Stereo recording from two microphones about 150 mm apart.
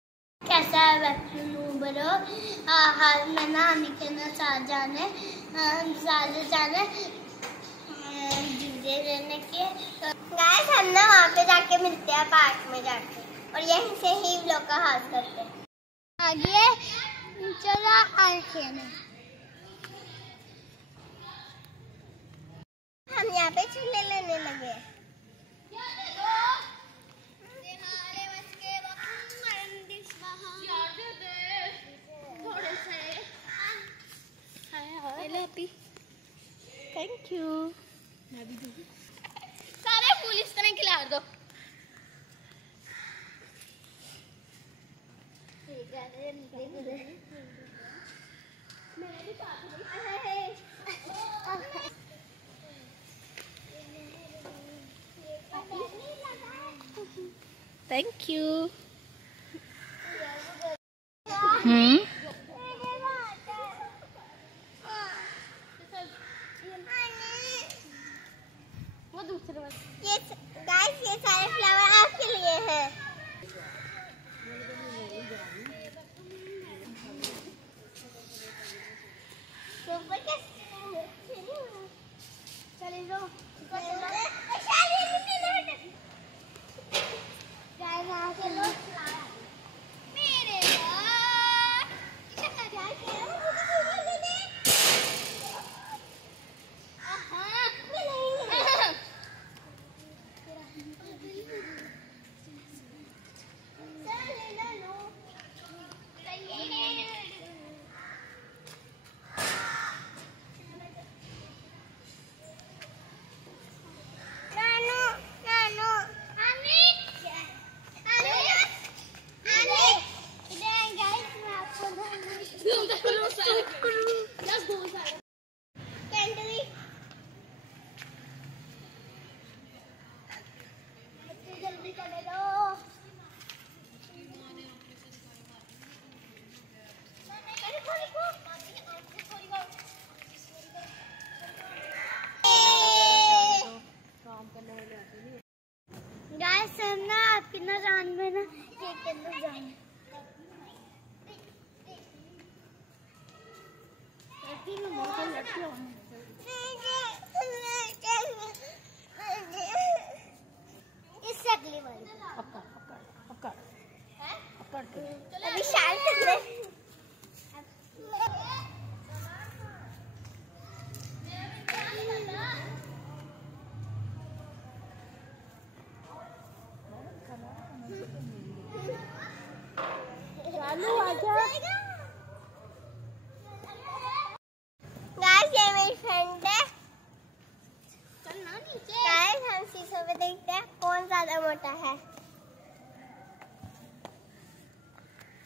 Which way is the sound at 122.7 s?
45° right (ahead or behind).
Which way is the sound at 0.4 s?
5° left (ahead or behind).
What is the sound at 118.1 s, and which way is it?
Children playing, 55° right (ahead or behind).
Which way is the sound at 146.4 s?
10° left (ahead or behind).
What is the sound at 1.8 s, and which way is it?
A child's voice, 5° left (ahead or behind).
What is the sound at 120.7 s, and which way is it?
Children playing, 40° left (ahead or behind).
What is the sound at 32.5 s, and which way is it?
Children playing, 50° right (ahead or behind).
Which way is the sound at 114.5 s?
20° left (ahead or behind).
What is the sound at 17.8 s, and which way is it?
Child singing, 30° left (ahead or behind).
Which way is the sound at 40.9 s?
20° left (ahead or behind).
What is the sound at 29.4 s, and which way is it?
Child singing, 40° left (ahead or behind).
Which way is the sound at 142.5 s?
30° left (ahead or behind).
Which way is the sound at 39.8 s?
45° left (ahead or behind).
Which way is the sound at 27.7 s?
65° left (ahead or behind).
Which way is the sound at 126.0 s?
40° left (ahead or behind).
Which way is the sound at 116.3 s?
50° right (ahead or behind).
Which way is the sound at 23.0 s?
30° left (ahead or behind).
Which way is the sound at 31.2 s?
50° right (ahead or behind).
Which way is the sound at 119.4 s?
60° right (ahead or behind).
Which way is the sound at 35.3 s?
85° left.